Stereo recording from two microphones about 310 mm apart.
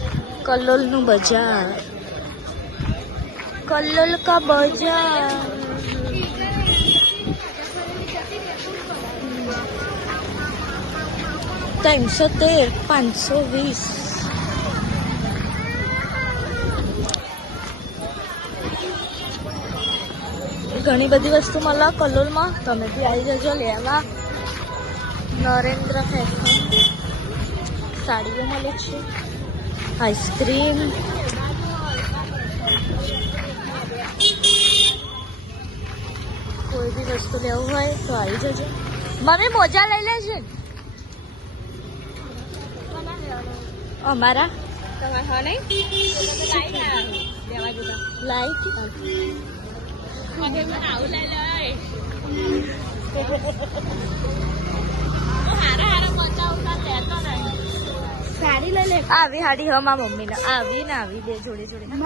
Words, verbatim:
કલોલનું બજાર, કલોલ કા બજાર. ત્રણસો તેર, પાંચસો વીસ. ઘણી બધી વસ્તુ મળે કલોલમાં. તમે બી આવી જજો લેવા. નરેન્દ્ર ફેશન સાડીઓ મળે છે, આઈસ્ક્રીમ, કોઈ બી વસ્તુ લેવું હોય તો આવી જજો. મને મોજા લઈ લેજે. અમારા લાઈક સાડી લઈ લે. આવી હાડી હમા મમ્મી ને આવી ને આવી બે જોડે જોડે.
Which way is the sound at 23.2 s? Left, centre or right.
Centre.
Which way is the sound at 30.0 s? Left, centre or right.
Centre.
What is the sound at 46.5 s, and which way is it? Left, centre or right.
Speech, left.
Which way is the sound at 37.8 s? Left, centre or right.
Centre.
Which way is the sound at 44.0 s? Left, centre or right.
Left.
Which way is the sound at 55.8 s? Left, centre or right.
Centre.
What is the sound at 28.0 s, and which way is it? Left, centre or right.
Speech, centre.